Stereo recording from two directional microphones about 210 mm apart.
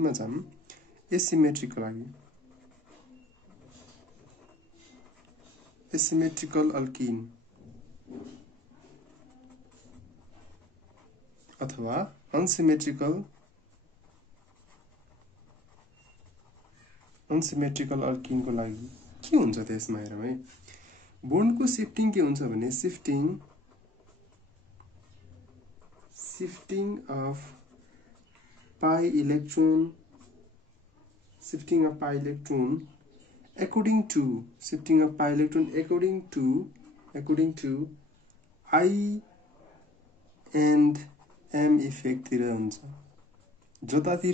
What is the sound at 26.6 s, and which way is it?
Speech, 50° right (ahead or behind).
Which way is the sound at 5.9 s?
45° right (ahead or behind).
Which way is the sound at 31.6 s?
55° right (ahead or behind).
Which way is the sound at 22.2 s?
45° right (ahead or behind).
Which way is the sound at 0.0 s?
40° right (ahead or behind).